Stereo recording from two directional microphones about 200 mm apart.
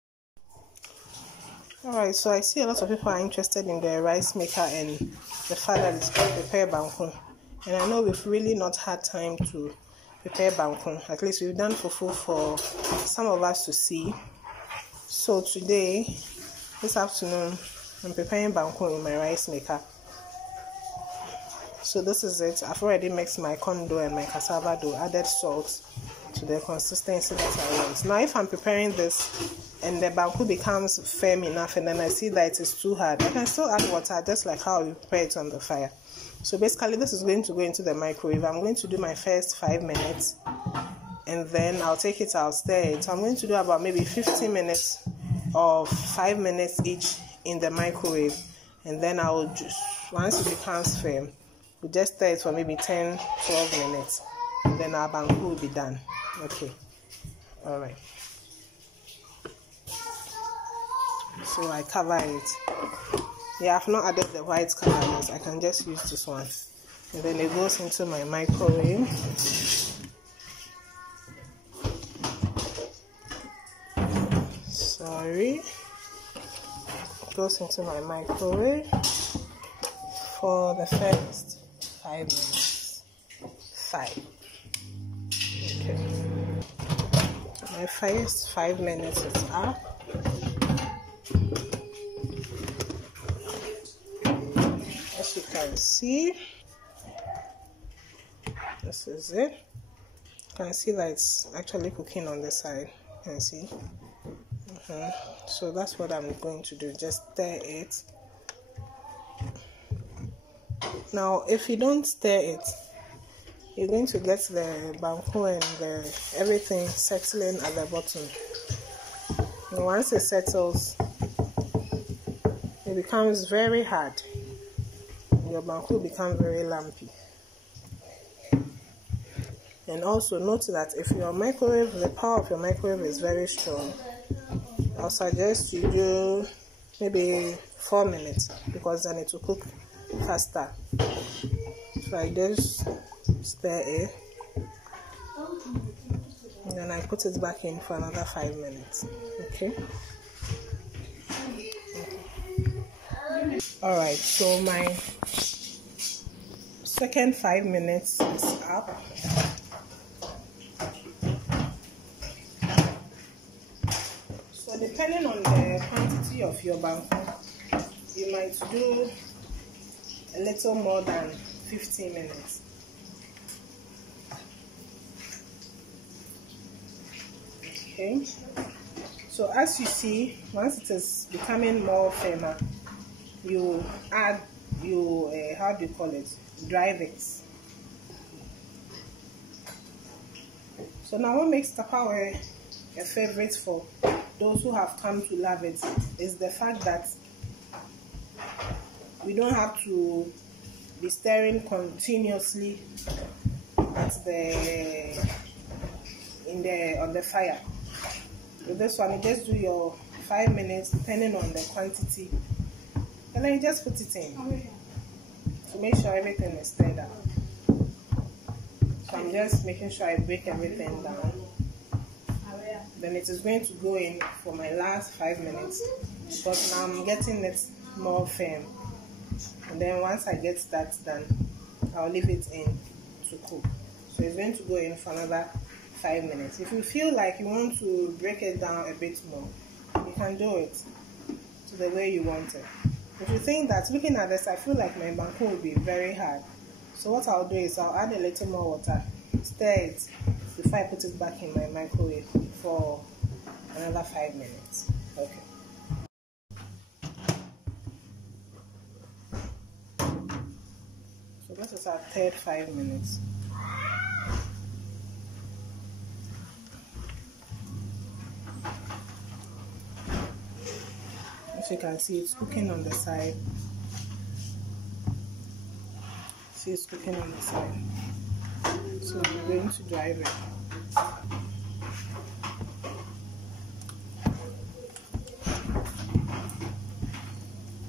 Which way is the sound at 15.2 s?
5° right (ahead or behind).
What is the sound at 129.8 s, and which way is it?
Speech, 15° right (ahead or behind).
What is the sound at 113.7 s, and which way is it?
Speech, 15° right (ahead or behind).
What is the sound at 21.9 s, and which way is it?
Speech, 5° right (ahead or behind).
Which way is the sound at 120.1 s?
15° right (ahead or behind).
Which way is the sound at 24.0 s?
Centre (ahead or behind).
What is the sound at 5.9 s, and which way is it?
Speech, 5° left (ahead or behind).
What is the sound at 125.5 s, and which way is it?
Speech, 15° right (ahead or behind).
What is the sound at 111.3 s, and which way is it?
Speech, 20° right (ahead or behind).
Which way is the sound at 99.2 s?
5° right (ahead or behind).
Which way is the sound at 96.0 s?
Centre (ahead or behind).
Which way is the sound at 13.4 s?
5° right (ahead or behind).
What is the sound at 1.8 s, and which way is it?
Speech, 5° left (ahead or behind).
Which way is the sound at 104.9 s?
5° right (ahead or behind).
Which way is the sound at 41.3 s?
Centre (ahead or behind).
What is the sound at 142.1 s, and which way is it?
Speech, 25° right (ahead or behind).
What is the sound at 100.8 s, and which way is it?
Speech, 5° right (ahead or behind).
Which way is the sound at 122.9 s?
20° right (ahead or behind).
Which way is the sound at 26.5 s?
Centre (ahead or behind).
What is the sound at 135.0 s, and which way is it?
Speech, 15° right (ahead or behind).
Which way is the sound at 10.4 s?
Centre (ahead or behind).